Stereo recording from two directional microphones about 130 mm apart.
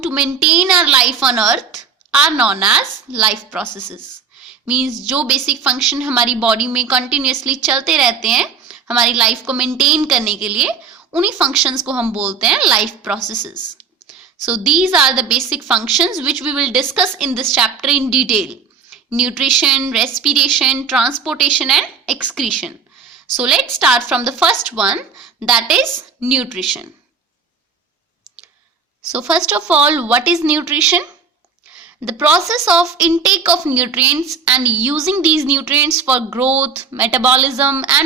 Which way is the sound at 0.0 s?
10° right (ahead or behind).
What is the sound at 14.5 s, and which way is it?
A woman's voice, 5° right (ahead or behind).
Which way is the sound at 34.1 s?
25° right (ahead or behind).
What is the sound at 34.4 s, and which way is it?
Speech, 10° right (ahead or behind).